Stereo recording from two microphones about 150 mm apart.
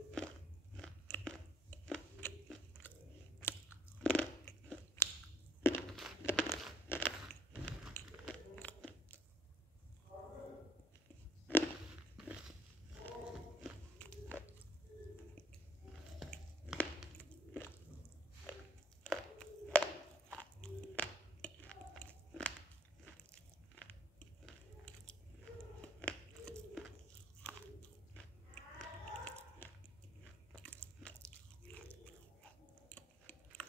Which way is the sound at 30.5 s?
5° left (ahead or behind).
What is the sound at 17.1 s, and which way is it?
Chewing, 10° left (ahead or behind).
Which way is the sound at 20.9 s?
10° left (ahead or behind).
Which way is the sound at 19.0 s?
5° left (ahead or behind).